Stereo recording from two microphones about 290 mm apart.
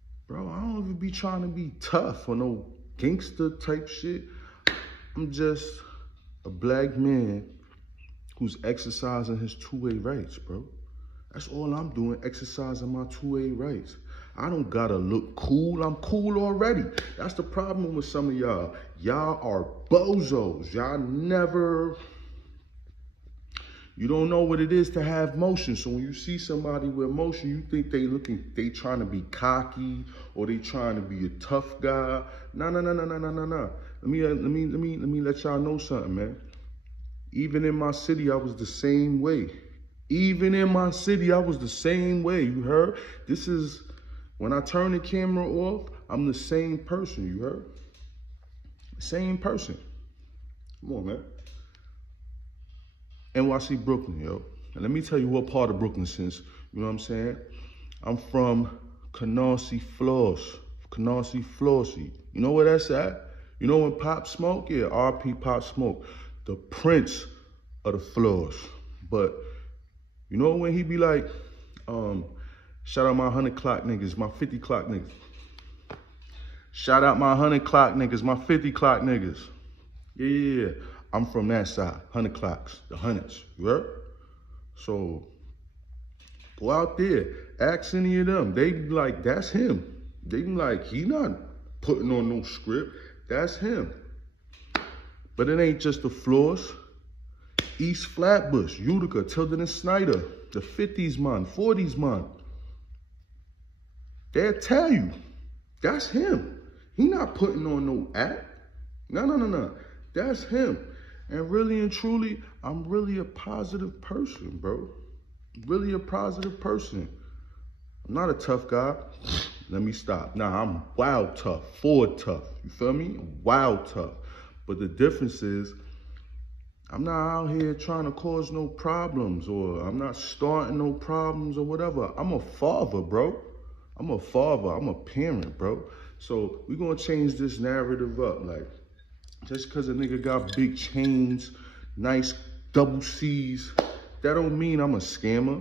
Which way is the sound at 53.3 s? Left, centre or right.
Centre.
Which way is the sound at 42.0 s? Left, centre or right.
Centre.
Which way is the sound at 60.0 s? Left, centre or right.
Centre.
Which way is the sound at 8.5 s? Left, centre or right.
Centre.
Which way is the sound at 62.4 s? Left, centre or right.
Centre.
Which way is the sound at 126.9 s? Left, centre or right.
Centre.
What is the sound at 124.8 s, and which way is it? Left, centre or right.
A man's voice, centre.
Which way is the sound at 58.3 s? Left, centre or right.
Centre.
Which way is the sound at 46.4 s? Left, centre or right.
Centre.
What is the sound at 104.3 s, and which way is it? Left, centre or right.
A man's voice, centre.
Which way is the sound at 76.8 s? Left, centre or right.
Centre.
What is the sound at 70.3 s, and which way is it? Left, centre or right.
A man's voice, centre.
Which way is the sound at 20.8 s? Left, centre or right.
Centre.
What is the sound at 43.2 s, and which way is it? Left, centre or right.
Speech, centre.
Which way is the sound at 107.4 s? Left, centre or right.
Centre.